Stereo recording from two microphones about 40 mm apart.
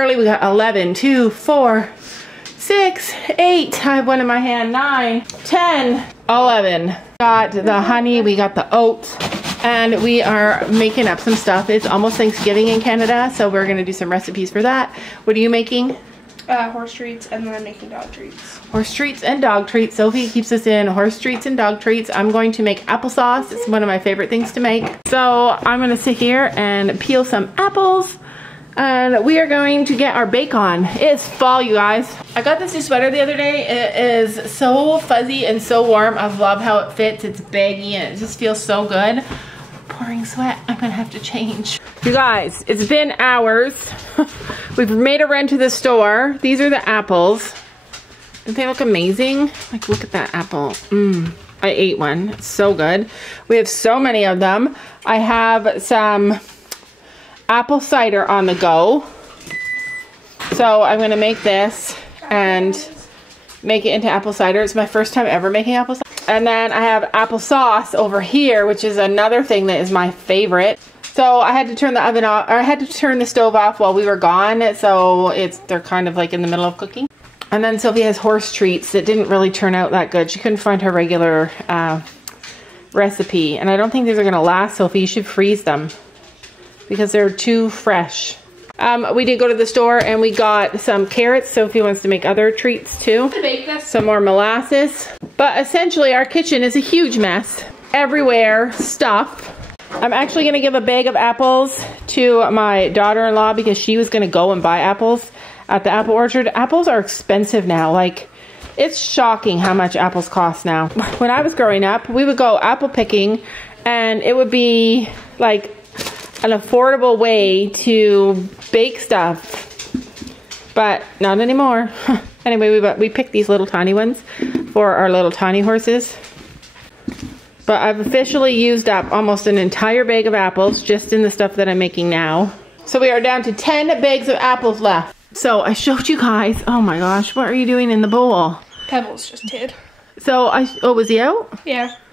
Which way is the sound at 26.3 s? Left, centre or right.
Left.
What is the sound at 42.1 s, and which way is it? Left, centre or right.
Speech, left.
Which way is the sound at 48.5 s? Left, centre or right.
Centre.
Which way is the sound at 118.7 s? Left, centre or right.
Left.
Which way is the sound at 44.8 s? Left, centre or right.
Left.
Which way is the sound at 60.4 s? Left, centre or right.
Left.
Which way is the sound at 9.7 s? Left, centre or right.
Centre.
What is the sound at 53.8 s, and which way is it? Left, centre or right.
A woman's voice, centre.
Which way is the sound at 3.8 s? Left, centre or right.
Centre.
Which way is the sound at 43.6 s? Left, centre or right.
Left.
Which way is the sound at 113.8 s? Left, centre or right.
Left.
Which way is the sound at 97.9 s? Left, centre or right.
Centre.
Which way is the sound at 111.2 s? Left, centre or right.
Left.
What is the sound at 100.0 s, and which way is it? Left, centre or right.
A woman's voice, left.